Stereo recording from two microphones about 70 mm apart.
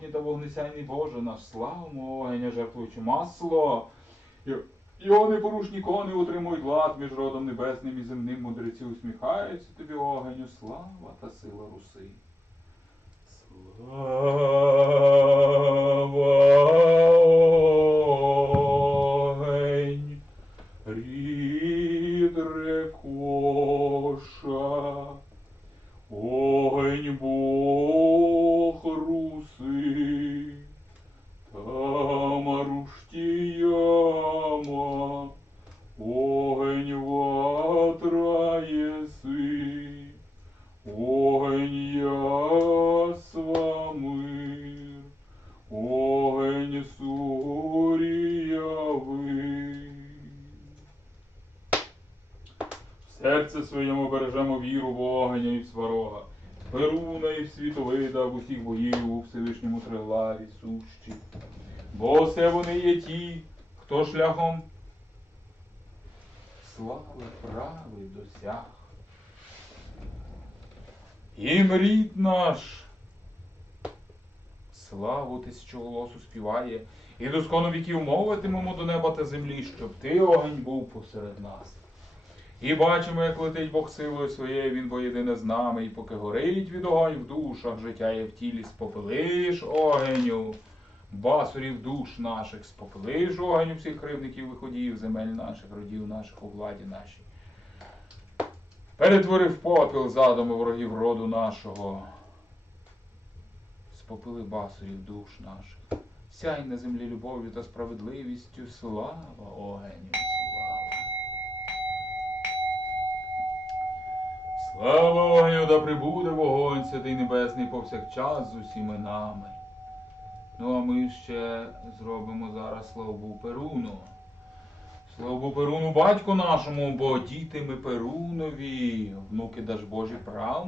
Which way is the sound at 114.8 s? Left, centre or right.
Centre.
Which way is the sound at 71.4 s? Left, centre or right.
Centre.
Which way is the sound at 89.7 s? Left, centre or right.
Centre.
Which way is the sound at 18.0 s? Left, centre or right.
Centre.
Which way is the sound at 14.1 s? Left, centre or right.
Centre.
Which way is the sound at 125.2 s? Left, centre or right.
Centre.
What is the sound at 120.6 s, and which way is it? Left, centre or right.
Speech, centre.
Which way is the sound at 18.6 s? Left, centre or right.
Centre.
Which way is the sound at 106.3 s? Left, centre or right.
Centre.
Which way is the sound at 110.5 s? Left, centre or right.
Centre.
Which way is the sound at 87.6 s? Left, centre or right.
Centre.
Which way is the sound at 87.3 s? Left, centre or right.
Centre.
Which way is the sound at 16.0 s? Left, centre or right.
Centre.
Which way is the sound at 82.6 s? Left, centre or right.
Centre.